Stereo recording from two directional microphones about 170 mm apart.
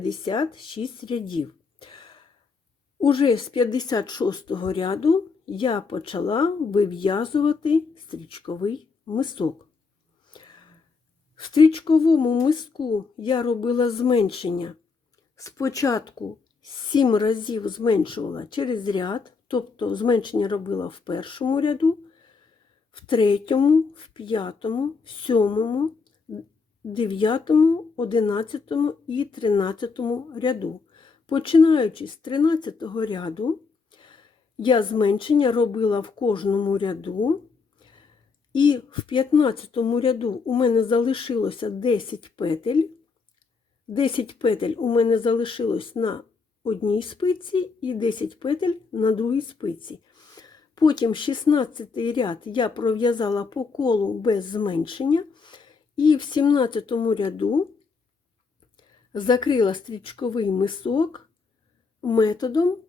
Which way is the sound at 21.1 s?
30° left (ahead or behind).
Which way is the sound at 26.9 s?
30° left (ahead or behind).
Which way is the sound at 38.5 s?
25° left (ahead or behind).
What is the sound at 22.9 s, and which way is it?
Speech, 30° left (ahead or behind).